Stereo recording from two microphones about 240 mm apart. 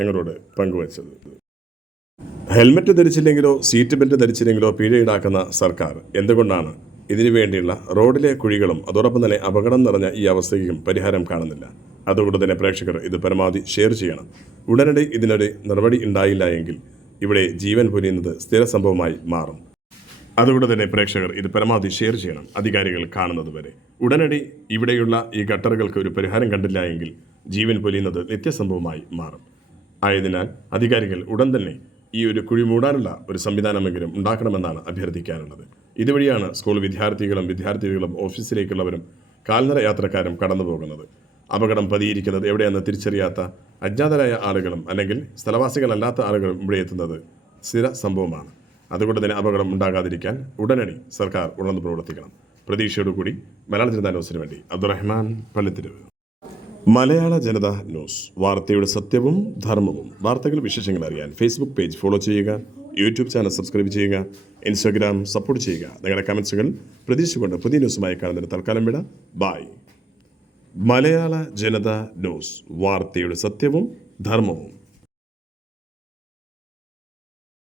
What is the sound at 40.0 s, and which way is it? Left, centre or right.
A man's voice, centre.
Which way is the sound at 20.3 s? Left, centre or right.
Centre.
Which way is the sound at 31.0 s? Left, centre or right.
Centre.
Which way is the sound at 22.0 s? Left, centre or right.
Left.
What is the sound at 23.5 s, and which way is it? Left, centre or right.
A man's voice, centre.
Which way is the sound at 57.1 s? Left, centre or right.
Centre.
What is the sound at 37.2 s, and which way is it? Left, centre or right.
A man's voice, centre.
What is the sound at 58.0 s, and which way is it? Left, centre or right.
Speech, left.